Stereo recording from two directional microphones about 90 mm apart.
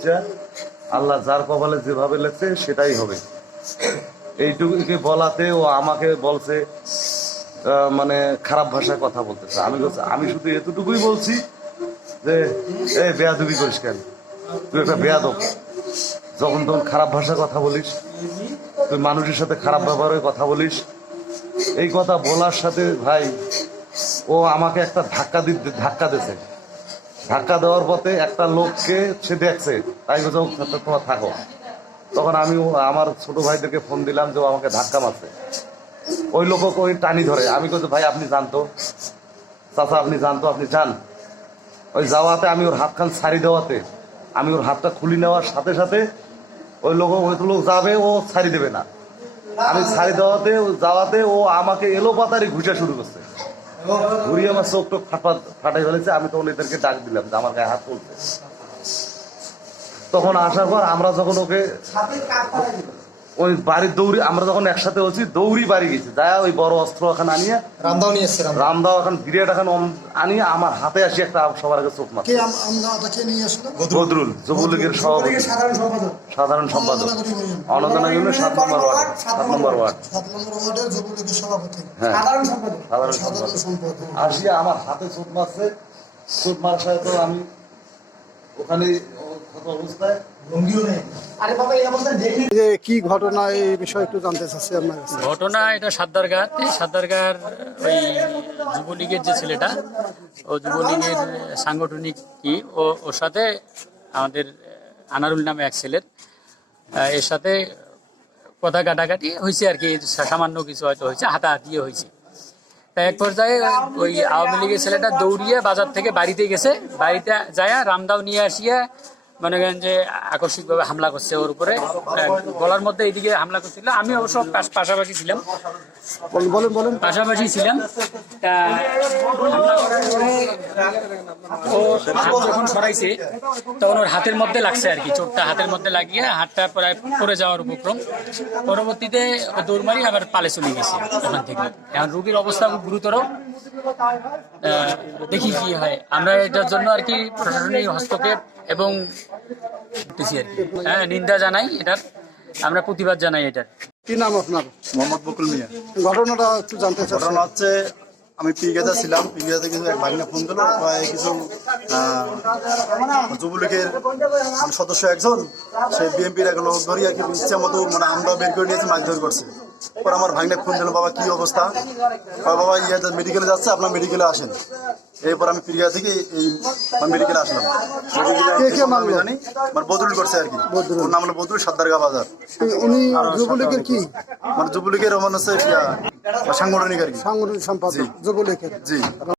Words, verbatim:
আল্লাহ যার কপালে যেভাবে লেখছে সেটাই হবে। এইটুকুকে বলাতে ও আমাকে বলছে মানে খারাপ ভাষায় কথা বলতেছে। আমি আমি শুধু এতটুকুই বলছি যে এই বেয়াদবি করিস কেন, তুই একটা বেয়াদব, যখন তখন খারাপ ভাষায় কথা বলিস, তুই মানুষের সাথে খারাপ ব্যবহারে কথা বলিস। এই কথা বলার সাথে ভাই ও আমাকে একটা ধাক্কা দিতে ধাক্কা দিয়েছে। ধাক্কা দেওয়ার পথে একটা লোককে সে দেখছে, তাই বলছে তোমার থাকো। তখন আমি আমার ছোট ভাইদেরকে ফোন দিলাম যে আমাকে ধাক্কা মারছে। ওই লোক ওই টানি ধরে, আমি বলছি ভাই আপনি জানতো, চাচা আপনি জানতো, আপনি যান। ওই যাওয়াতে আমি ওর হাতখান ছাড়ি দেওয়াতে আমি ওর হাতটা খুলি নেওয়ার সাথে সাথে ওই লোক ওই লোক যাবে, ও ছাড়ি দেবে না। আমি ছাড়ি দেওয়াতে যাওয়াতে ও আমাকে এলো পাতারি ঘুষা শুরু করছে, ঘুরিয়ে আমার চোখ টোক ফাটা ফাটাই ফেলেছে। আমি তখন এদেরকে ডাক দিলাম যে আমার গায়ে হাত তুলছে। তখন আসার পর আমরা যখন ওকে ওই বাড়ির দৌড়ি, আমরা যখন একসাথে হচ্ছি দৌড়ি বাড়ি গেছি, যাই ওই বড় অস্ত্র এখন আনিয়ে রামদাও নিয়ে এসছে, রামদাও এখন বিরাট এখন আনিয়ে আমার হাতে আসি একটা সবার আগে চোখ মারছে। বদরুল যুবলীগের সভাপতি, সাধারণ সম্পাদক, অনদানা ইউনিয়নের সাত নম্বর ওয়ার্ড, সাত নম্বর ওয়ার্ড যুবলীগের সভাপতি, হ্যাঁ সাধারণ সম্পাদক। আসিয়া আমার হাতে চোখ মারছে। চোখ মারার সাথে তো আমি ওখানে কি ঘটনা, এই বিষয়ে একটু জানতে চাচ্ছি আপনার কাছে। ঘটনা এটা সাদ্দারঘাট, সাদ্দারঘাট ওই যুবলীগের যে ছেলেটা, ও যুবলীগের সাংগঠনিক কি, ও ওর সাথে আমাদের আনারুল নামে এক ছেলের এর সাথে কথা কাটাকাটি হয়েছে আর কি, সামান্য কিছু হয়তো হয়েছে, হাতাহাতিও হয়েছে। তাই এক পর্যায়ে ওই আওয়ামী লীগের ছেলেটা দৌড়িয়ে বাজার থেকে বাড়িতে গেছে, বাড়িতে যায় রামদাও নিয়ে আসিয়া মনে করেন যে আকস্মিকভাবে হামলা করছে ওর উপরে, গলার মধ্যে এইদিকে হামলা করছিল। আমি অবশ্য পাশাপাশি ছিলাম, বলেন বলেন পাশাপাশি ছিলাম। তা হামলা করার পরে ও হাত যখন সরাইছে তখন ওর হাতের মধ্যে লাগছে আর কি, চোটটা হাতের মধ্যে লাগিয়ে হাতটা প্রায় পড়ে যাওয়ার উপক্রম। পরবর্তীতে দৌড় মারি আবার পালে চলে গেছে ওখান থেকে। এখন রোগীর অবস্থা খুব গুরুতর, দেখি কি হয়। আমরা এটার জন্য আর কি প্রশাসনিক হস্তক্ষেপ এবং হ্যাঁ নিন্দা জানাই, এটার আমরা প্রতিবাদ জানাই। এটার কি নাম আপনার? মোহাম্মদ বকুল মিয়া। ঘটনাটা একটু জানতে চাই। ঘটনা হচ্ছে আমি পিগেজা ছিলাম, পিগেজাতে কিছু এক ভাগিনা ফোন দিল, কিছু যুবলীগের সদস্য একজন সে বিএনপির এক লোক ধরিয়ে আর কি ইচ্ছা মতো মানে আমরা বের করে নিয়েছি, মাছ ধর করছে। পর আমার ভাগিনা ফোন দিল, বাবা কি অবস্থা? বাবা ইয়ে মেডিকেলে যাচ্ছে, আপনার মেডিকেলে আসেন। এরপর আমি পিরিয়া থেকে এই মেডিকেলে আসলাম। আমি জানি মানে বদরুল করছে আর কি, ওর নাম হলো বদরুল, সাদ্দারগা বাজার। উনি যুবলীগের কি মানে যুবলীগের মানে হচ্ছে সাংগঠনিক আর কি, সাংগঠনিক সম্পাদক যুবলীগের। জি।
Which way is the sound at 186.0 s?
35° right (ahead or behind).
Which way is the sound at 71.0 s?
30° right (ahead or behind).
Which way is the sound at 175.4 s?
35° left (ahead or behind).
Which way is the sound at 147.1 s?
55° left (ahead or behind).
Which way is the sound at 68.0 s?
55° right (ahead or behind).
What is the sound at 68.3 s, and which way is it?
A man's voice, 30° right (ahead or behind).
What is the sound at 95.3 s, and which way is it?
Speech, 15° right (ahead or behind).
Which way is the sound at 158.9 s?
40° left (ahead or behind).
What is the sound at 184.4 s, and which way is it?
Speech, 40° right (ahead or behind).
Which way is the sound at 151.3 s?
Centre (ahead or behind).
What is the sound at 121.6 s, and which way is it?
A man's voice, 35° left (ahead or behind).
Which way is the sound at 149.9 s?
25° left (ahead or behind).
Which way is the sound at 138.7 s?
45° left (ahead or behind).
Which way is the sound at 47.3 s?
30° right (ahead or behind).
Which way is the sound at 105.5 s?
50° left (ahead or behind).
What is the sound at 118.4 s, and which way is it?
A man's voice, centre (ahead or behind).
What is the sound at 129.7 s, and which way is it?
A man's voice, 40° left (ahead or behind).